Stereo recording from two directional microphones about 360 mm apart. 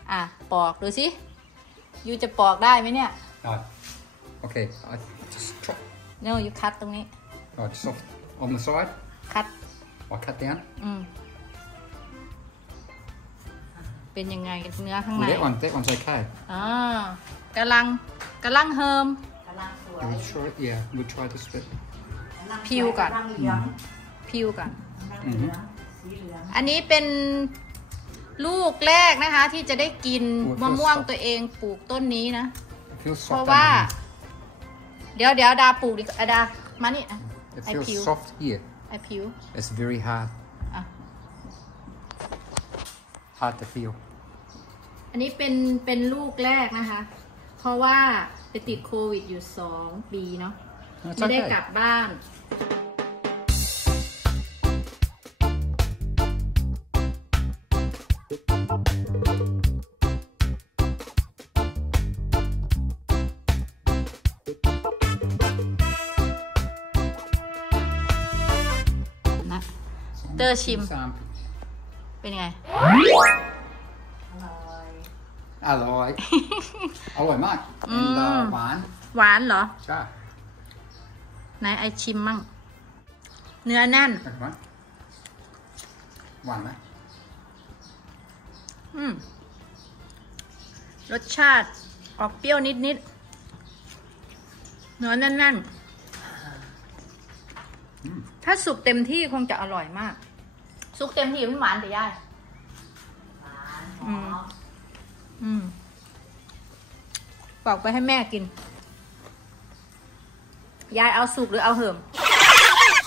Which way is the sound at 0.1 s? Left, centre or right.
Centre.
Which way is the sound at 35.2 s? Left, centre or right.
Centre.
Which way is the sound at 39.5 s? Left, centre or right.
Centre.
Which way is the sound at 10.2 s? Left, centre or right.
Left.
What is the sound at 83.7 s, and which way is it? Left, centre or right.
A woman's voice, centre.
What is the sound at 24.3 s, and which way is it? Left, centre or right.
A woman's voice, centre.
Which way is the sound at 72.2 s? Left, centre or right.
Centre.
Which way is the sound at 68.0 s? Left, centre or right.
Centre.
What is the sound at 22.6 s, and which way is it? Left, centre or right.
A woman's voice, centre.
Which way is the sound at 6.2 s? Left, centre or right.
Centre.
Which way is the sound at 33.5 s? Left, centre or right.
Centre.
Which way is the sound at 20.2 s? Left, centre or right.
Left.